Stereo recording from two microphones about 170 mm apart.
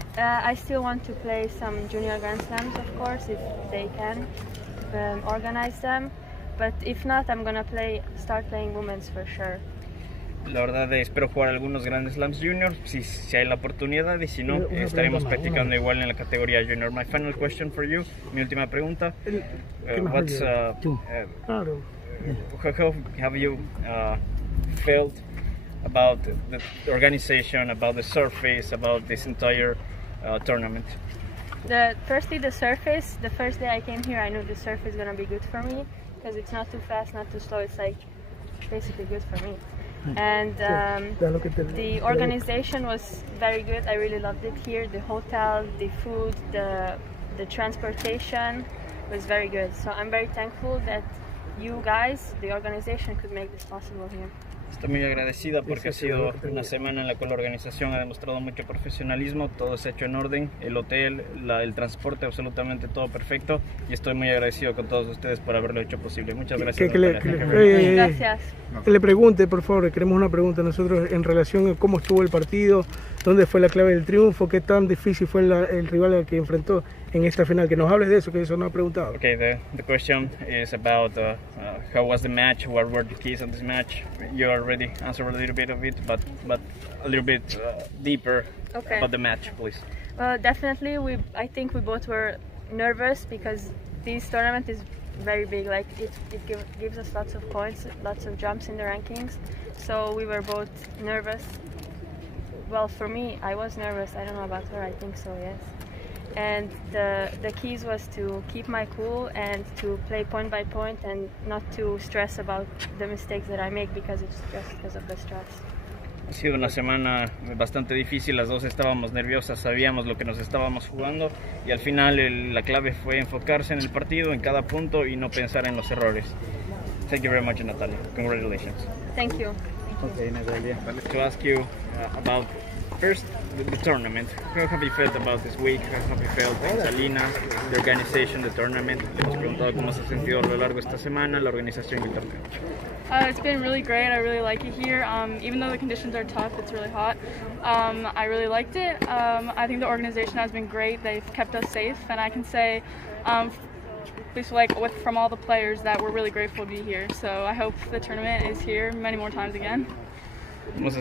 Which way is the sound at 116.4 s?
60° right (ahead or behind).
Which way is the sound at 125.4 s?
75° right (ahead or behind).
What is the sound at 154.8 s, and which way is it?
Speech, 10° right (ahead or behind).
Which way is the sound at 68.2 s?
15° right (ahead or behind).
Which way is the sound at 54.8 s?
55° right (ahead or behind).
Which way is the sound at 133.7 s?
75° right (ahead or behind).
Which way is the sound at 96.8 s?
15° right (ahead or behind).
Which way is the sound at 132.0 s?
60° right (ahead or behind).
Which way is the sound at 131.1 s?
70° right (ahead or behind).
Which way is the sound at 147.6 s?
10° right (ahead or behind).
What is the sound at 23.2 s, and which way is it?
Speech, 55° right (ahead or behind).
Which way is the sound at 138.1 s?
85° right.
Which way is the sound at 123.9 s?
65° right (ahead or behind).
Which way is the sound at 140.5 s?
75° right (ahead or behind).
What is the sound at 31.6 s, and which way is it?
Speech, 15° right (ahead or behind).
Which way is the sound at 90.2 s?
15° right (ahead or behind).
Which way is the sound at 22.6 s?
55° right (ahead or behind).